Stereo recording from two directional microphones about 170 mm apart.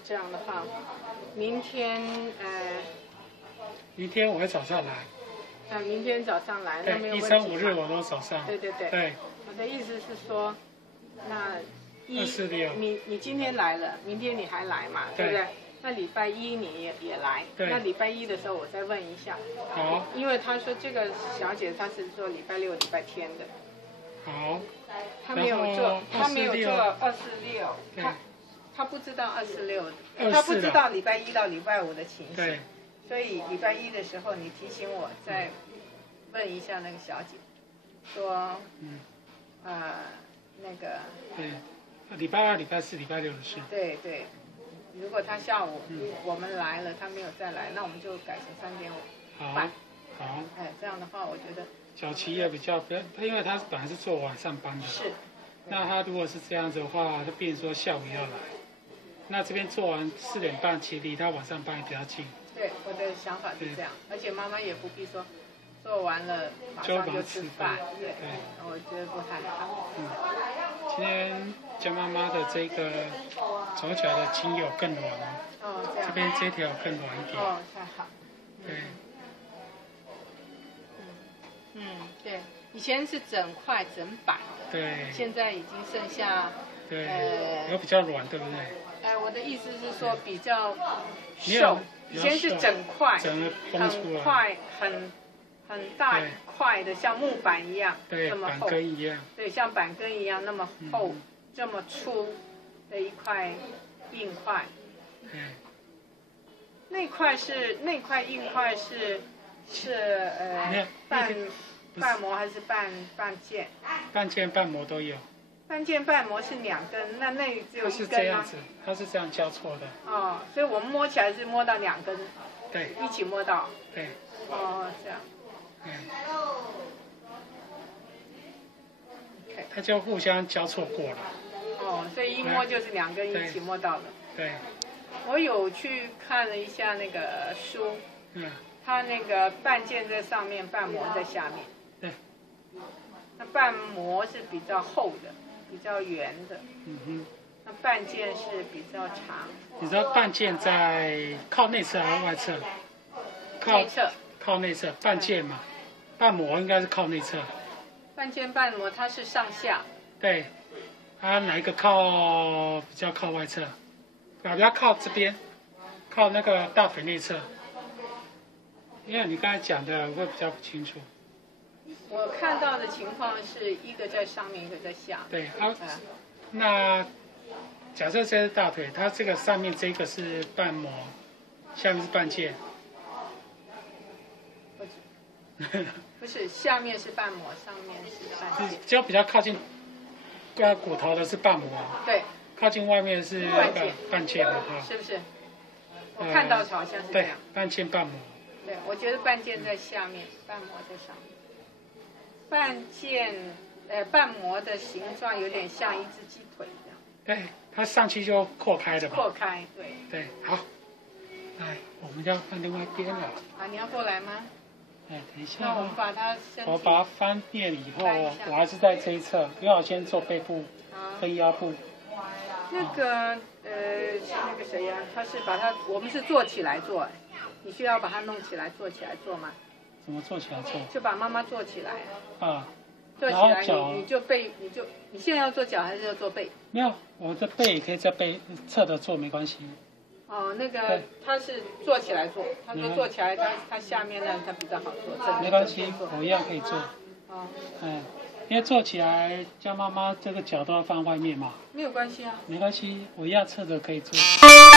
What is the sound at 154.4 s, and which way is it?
Speech, 55° right (ahead or behind).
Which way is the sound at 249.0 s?
45° right (ahead or behind).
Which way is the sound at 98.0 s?
55° right (ahead or behind).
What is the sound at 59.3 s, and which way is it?
Speech, 50° right (ahead or behind).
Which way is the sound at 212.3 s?
45° right (ahead or behind).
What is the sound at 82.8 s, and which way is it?
A woman's voice, 45° right (ahead or behind).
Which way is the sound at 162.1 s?
50° right (ahead or behind).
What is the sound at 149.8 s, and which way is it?
Speech, 55° right (ahead or behind).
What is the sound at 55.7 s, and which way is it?
Speech, 45° right (ahead or behind).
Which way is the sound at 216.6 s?
50° right (ahead or behind).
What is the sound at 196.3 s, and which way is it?
A woman's voice, 10° right (ahead or behind).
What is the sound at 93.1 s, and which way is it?
Speech, 50° right (ahead or behind).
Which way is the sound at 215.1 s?
45° right (ahead or behind).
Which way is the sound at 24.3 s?
55° right (ahead or behind).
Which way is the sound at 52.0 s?
50° right (ahead or behind).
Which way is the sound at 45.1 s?
10° right (ahead or behind).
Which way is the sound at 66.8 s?
50° right (ahead or behind).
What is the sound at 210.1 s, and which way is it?
A woman's voice, 55° right (ahead or behind).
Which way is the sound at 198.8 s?
10° right (ahead or behind).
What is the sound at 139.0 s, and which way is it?
A woman's voice, 10° right (ahead or behind).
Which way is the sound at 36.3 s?
10° right (ahead or behind).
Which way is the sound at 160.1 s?
55° right (ahead or behind).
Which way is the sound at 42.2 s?
45° right (ahead or behind).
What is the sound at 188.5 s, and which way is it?
A woman's voice, 55° right (ahead or behind).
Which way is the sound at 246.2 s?
35° right (ahead or behind).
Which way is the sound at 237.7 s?
45° right (ahead or behind).